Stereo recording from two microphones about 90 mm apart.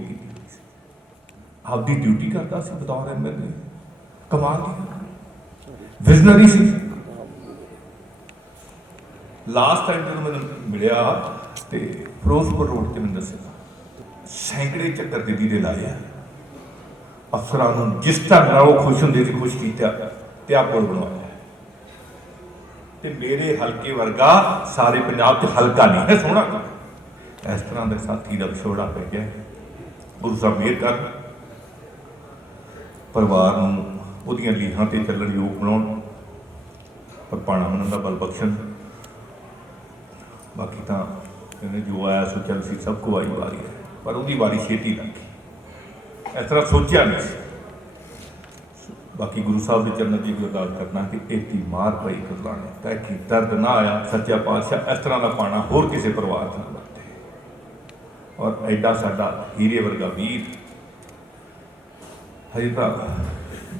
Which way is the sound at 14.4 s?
30° right (ahead or behind).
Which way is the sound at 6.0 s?
20° right (ahead or behind).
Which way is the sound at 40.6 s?
25° right (ahead or behind).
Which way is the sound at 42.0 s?
25° right (ahead or behind).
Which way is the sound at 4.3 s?
25° right (ahead or behind).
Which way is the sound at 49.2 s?
25° right (ahead or behind).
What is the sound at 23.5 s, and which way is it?
A man's voice, 25° right (ahead or behind).